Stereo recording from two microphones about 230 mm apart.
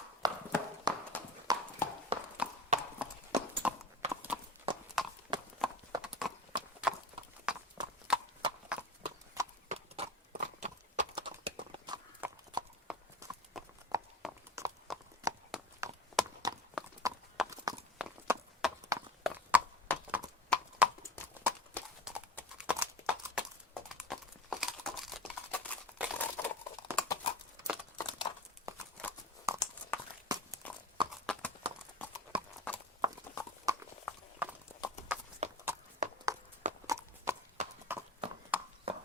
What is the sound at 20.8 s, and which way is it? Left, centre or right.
Clip-clop, centre.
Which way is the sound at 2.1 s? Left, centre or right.
Right.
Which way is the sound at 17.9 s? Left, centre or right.
Centre.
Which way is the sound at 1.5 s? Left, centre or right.
Centre.